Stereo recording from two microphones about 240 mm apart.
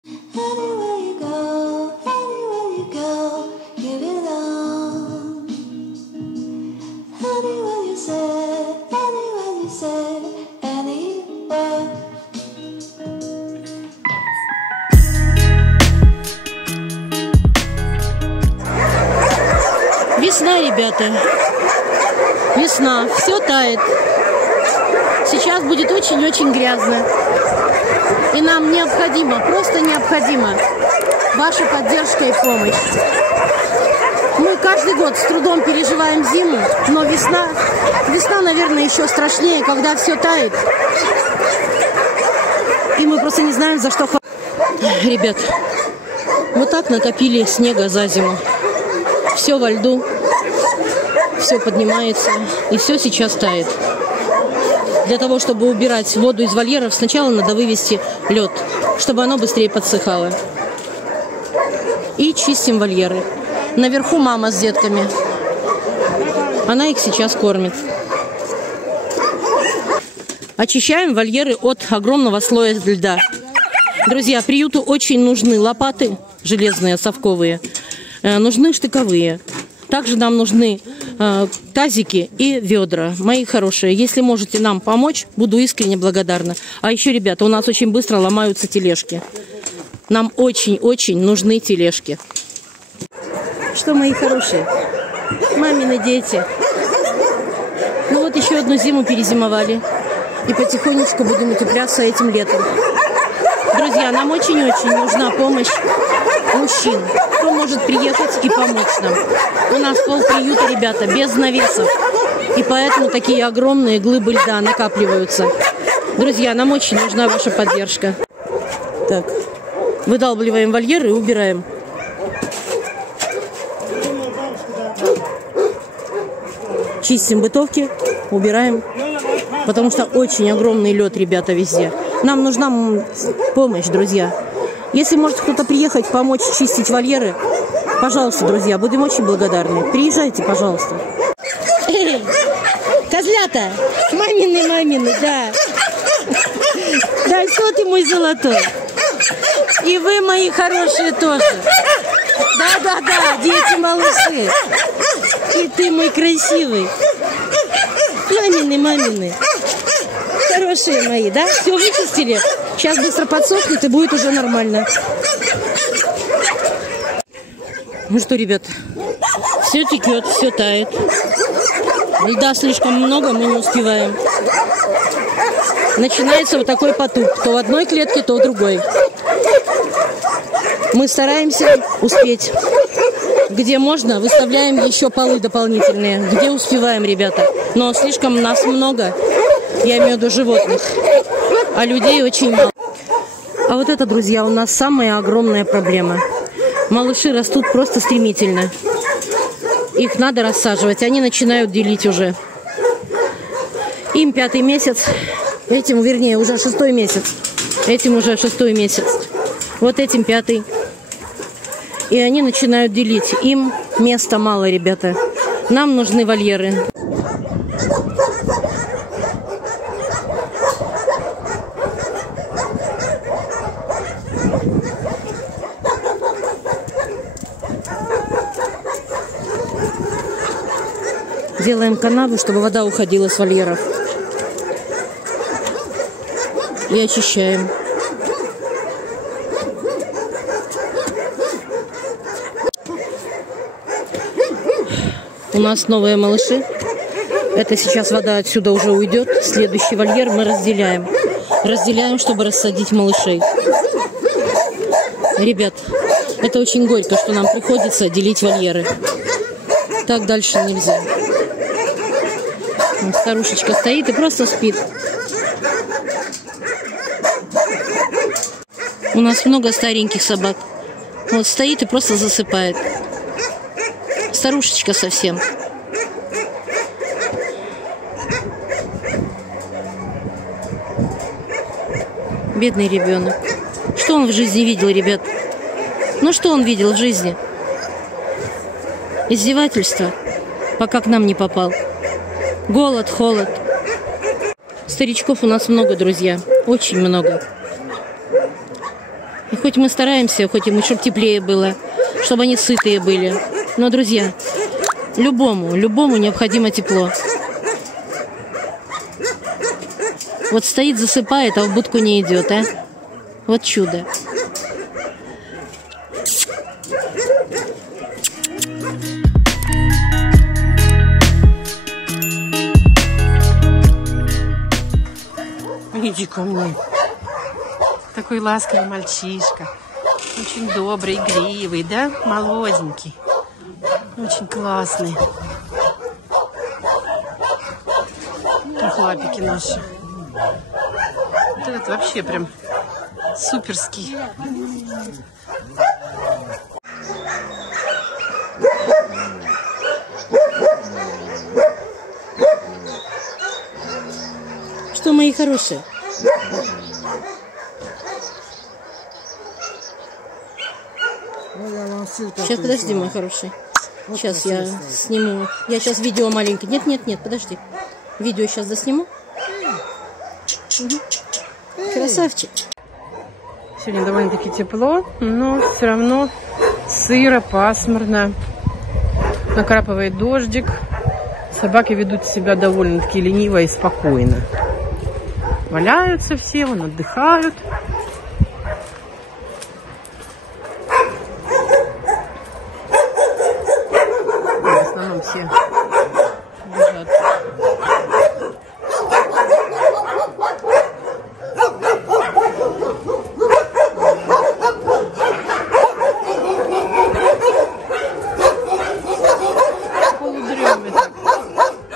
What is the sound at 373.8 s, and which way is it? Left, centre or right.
A woman's voice, centre.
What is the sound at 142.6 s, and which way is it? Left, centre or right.
Bow-wow, right.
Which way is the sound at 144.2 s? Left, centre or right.
Centre.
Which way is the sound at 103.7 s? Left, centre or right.
Centre.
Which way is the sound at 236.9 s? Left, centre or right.
Right.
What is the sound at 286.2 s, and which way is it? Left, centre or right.
Speech, centre.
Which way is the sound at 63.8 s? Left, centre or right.
Centre.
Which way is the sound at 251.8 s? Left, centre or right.
Right.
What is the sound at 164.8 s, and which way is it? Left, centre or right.
Speech, right.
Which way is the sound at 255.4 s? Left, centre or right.
Right.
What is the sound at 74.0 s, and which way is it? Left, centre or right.
Speech, centre.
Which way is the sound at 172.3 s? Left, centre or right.
Right.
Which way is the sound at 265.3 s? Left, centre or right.
Left.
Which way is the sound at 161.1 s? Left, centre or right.
Centre.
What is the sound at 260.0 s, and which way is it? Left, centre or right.
Speech, centre.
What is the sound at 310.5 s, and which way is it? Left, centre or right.
Speech, centre.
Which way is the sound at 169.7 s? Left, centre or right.
Right.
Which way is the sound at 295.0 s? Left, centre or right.
Centre.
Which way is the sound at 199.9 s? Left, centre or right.
Centre.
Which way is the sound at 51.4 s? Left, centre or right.
Centre.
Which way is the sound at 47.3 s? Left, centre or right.
Right.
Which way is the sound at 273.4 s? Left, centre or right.
Left.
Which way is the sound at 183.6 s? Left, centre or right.
Centre.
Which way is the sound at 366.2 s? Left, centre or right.
Centre.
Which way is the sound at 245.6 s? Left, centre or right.
Centre.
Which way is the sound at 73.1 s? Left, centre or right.
Right.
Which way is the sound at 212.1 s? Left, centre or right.
Centre.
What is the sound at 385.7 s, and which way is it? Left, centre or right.
A woman's voice, centre.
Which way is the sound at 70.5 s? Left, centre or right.
Centre.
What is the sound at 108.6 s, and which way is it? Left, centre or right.
Speech, centre.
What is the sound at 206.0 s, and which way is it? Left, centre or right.
Speech, centre.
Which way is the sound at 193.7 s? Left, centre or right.
Centre.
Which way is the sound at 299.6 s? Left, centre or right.
Centre.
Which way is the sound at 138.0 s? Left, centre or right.
Centre.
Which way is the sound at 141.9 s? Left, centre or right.
Right.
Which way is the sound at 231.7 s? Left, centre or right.
Centre.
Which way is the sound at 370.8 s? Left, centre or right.
Left.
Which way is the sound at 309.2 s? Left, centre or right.
Left.